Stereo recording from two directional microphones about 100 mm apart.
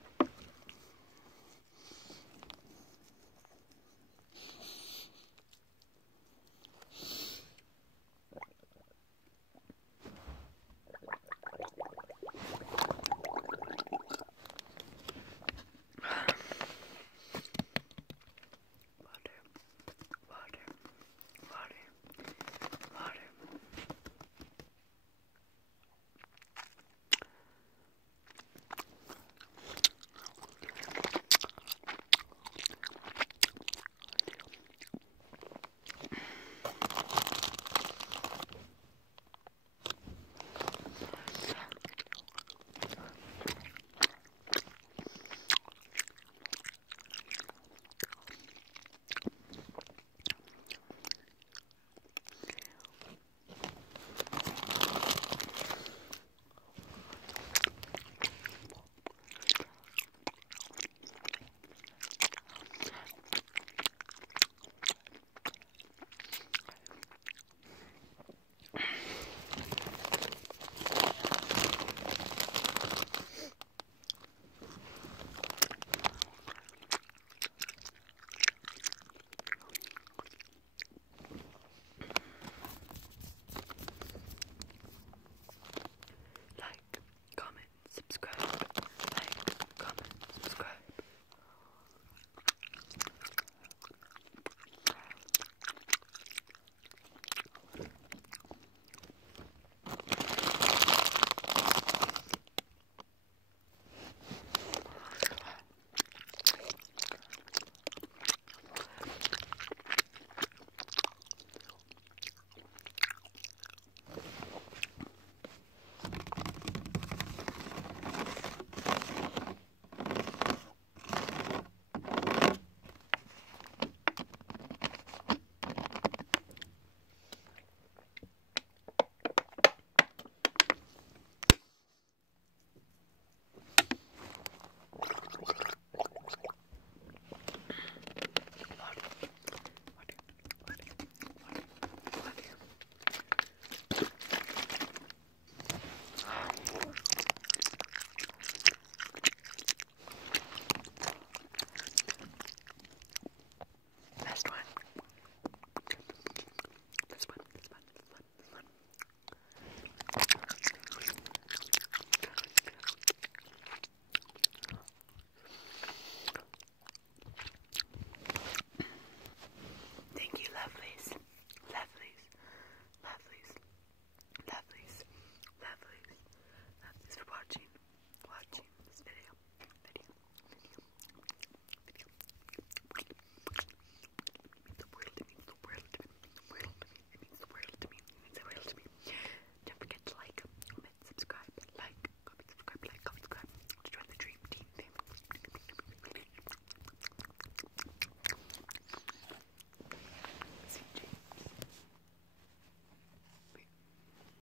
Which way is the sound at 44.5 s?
45° left (ahead or behind).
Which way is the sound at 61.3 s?
5° left (ahead or behind).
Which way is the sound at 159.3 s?
35° left (ahead or behind).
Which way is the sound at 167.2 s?
60° left (ahead or behind).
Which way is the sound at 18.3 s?
25° left (ahead or behind).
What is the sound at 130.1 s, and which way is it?
Computer keyboard, 55° left (ahead or behind).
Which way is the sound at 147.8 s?
5° right (ahead or behind).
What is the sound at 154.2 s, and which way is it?
Whispering, 25° left (ahead or behind).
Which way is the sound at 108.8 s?
15° left (ahead or behind).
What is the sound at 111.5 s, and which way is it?
Chewing, 15° left (ahead or behind).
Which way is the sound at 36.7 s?
45° right (ahead or behind).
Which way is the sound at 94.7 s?
45° left (ahead or behind).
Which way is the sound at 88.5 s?
45° right (ahead or behind).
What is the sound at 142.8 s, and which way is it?
Crumpling, 50° left (ahead or behind).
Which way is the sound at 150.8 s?
20° right (ahead or behind).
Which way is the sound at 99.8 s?
60° right (ahead or behind).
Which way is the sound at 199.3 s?
25° left (ahead or behind).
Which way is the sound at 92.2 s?
30° left (ahead or behind).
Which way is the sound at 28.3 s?
20° left (ahead or behind).